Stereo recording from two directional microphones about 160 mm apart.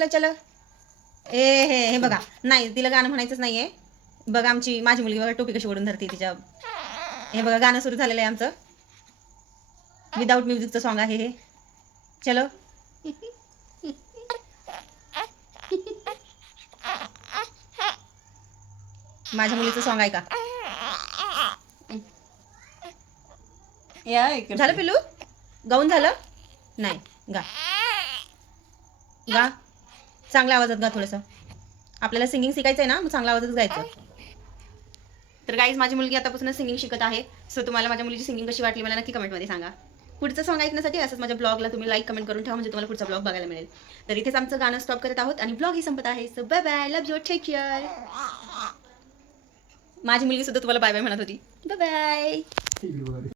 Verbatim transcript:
चल ए हे हे बघा, नाही तिला गाणं म्हणायचंच नाहीये. बघा आमची माझी मुलगी बघा टोपी कशी ओढून धरते तिच्या. हे बघा गाणं सुरू झालेलं आहे आमचं, विदाऊट म्युझिकचं सॉन्ग आहे हे. चलो माझ्या मुलीचं सॉन्ग आहे का? झालं पिल्लू? गाऊन झालं? नाही, गा गा चांगल्या आवाजात गा थोडंसं. आपल्याला सिंगिंग शिकायचं आहे ना, मग चांगल्या आवाजातच गायचं. तर गाईज माझी मुलगी आतापासून सिंगिंग शिकत आहे. सो तुम्हाला माझ्या मुलीची सिंगिंग कशी वाटली मला नक्की कमेंटमध्ये सांगा. पुढचं सॉन्ग ऐकण्यासाठी असंच माझ्या ब्लॉगला तुम्ही लाईक कमेंट करून ठेवा, म्हणजे तुम्हाला पुढचा ब्लॉग बघायला मिळेल. तर इथेच आमचं गाणं स्टॉप करत आहोत आणि ब्लॉग ही संपत आहे. So bye bye, love you, take care. माझी मुलगी सुद्धा तुम्हाला बाय बाय म्हणत होती. Bye bye.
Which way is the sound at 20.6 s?
Centre (ahead or behind).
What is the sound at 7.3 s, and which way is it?
Speech, centre (ahead or behind).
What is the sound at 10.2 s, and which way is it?
Speech, 5° left (ahead or behind).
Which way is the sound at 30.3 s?
5° left (ahead or behind).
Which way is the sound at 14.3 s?
15° right (ahead or behind).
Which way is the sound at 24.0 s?
30° left (ahead or behind).